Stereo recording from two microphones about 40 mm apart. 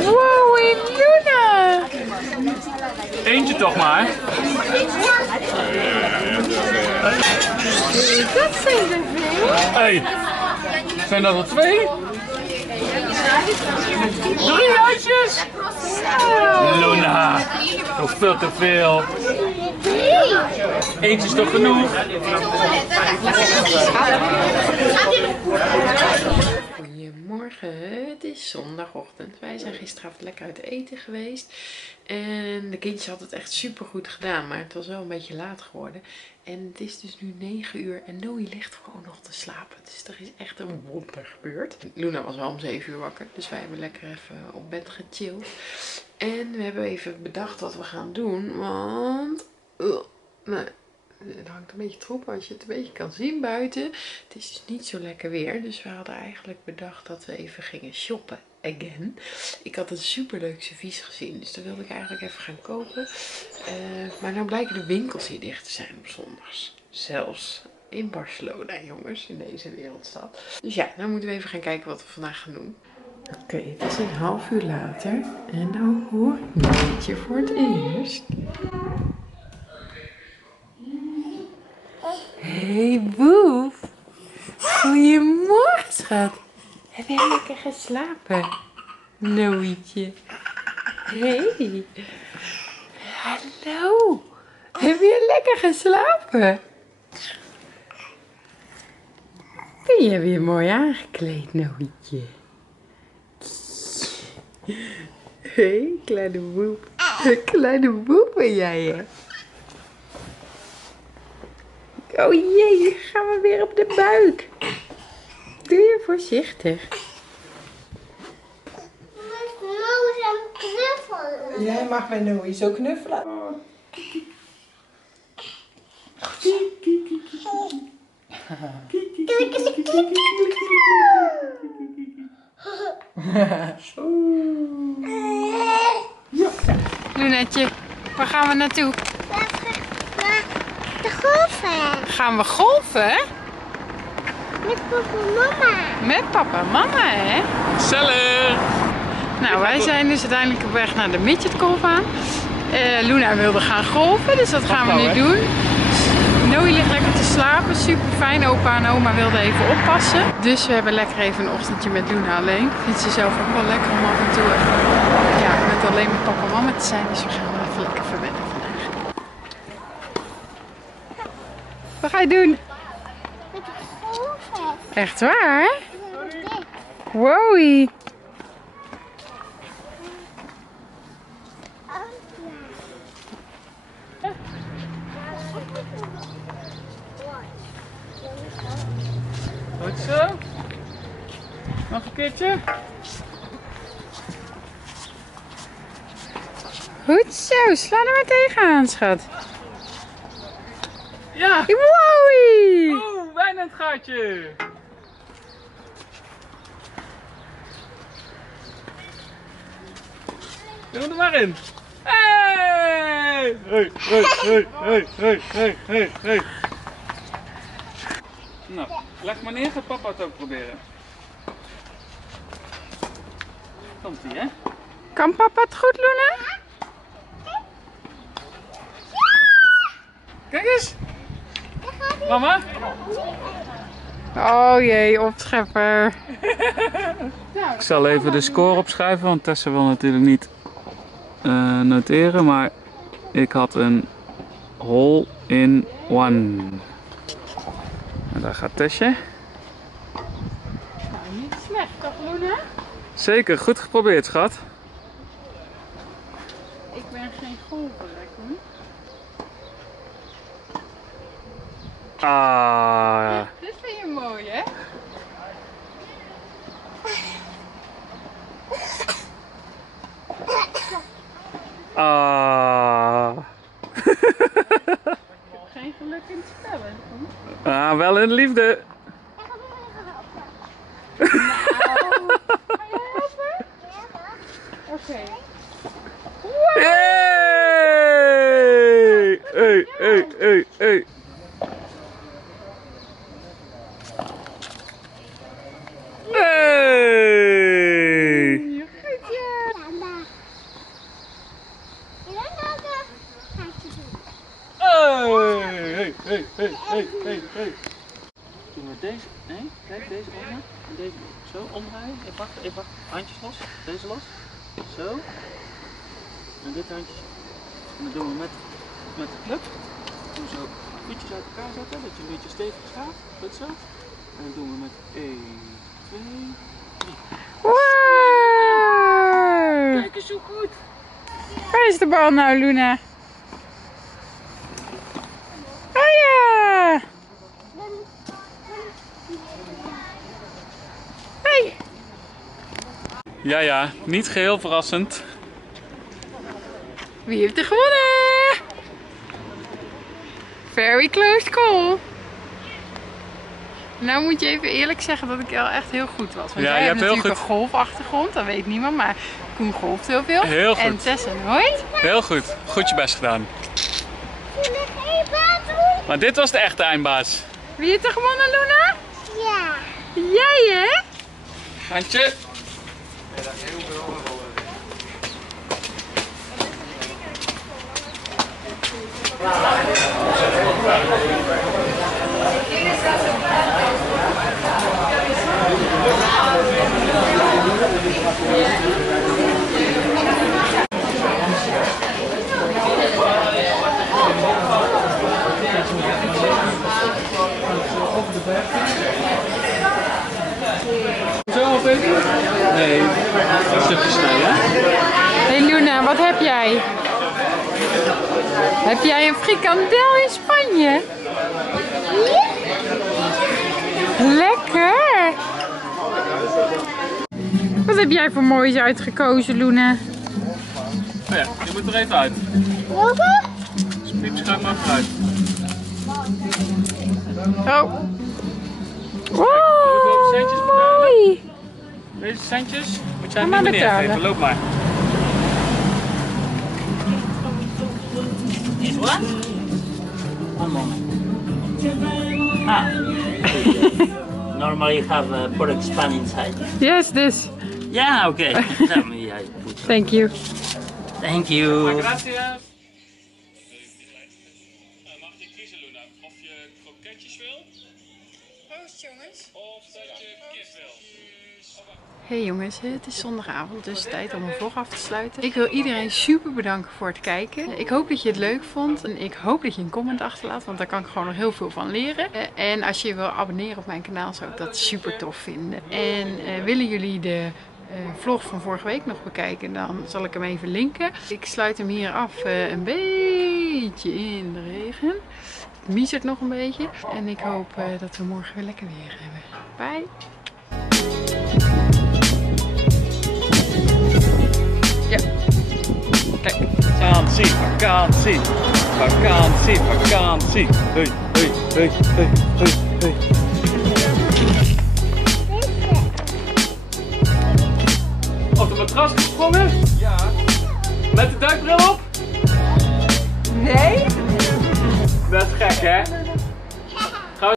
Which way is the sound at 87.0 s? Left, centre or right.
Centre.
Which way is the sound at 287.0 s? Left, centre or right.
Right.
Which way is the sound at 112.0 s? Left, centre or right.
Centre.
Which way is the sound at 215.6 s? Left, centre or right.
Right.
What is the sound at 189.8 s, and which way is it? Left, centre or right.
Speech, centre.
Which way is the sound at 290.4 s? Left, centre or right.
Right.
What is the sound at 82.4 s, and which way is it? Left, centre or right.
Speech, right.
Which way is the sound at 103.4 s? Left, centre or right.
Left.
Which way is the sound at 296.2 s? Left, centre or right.
Centre.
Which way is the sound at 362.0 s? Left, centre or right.
Centre.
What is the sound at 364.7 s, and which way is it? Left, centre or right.
Speech, left.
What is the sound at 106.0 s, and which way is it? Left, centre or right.
Babbling, centre.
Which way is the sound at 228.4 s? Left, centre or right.
Centre.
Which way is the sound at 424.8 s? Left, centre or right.
Centre.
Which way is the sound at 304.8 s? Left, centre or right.
Centre.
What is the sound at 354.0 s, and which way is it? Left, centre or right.
Speech, right.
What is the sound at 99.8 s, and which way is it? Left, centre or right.
Speech, centre.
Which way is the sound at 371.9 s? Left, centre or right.
Centre.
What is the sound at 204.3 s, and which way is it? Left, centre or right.
Speech, centre.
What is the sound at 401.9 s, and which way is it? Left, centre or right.
Speech, centre.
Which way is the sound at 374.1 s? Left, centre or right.
Centre.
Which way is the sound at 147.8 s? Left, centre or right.
Centre.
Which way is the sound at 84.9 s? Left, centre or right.
Centre.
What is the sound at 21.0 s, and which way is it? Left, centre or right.
Speech, right.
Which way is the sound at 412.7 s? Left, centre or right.
Centre.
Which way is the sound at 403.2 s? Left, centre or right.
Centre.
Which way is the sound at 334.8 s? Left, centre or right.
Left.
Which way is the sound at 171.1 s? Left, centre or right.
Centre.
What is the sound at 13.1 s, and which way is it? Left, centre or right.
Speech, centre.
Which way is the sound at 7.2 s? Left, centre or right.
Centre.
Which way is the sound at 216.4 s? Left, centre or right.
Centre.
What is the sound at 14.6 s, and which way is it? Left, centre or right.
Speech, centre.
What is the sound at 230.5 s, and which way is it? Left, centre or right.
Speech, centre.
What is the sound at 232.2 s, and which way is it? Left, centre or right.
Speech, centre.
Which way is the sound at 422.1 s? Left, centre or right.
Right.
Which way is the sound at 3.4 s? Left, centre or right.
Centre.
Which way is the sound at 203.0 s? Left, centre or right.
Left.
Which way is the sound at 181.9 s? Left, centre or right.
Centre.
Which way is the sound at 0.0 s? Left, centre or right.
Centre.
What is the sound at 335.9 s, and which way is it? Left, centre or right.
Cat, centre.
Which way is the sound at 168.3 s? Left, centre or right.
Right.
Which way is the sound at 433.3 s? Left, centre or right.
Centre.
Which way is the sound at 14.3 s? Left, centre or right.
Right.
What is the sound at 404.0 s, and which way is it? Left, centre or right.
A woman's voice, centre.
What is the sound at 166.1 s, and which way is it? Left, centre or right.
Speech, right.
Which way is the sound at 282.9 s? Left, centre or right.
Right.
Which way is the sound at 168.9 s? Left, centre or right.
Right.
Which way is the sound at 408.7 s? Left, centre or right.
Centre.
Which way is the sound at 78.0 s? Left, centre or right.
Centre.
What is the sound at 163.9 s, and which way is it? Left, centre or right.
Speech, left.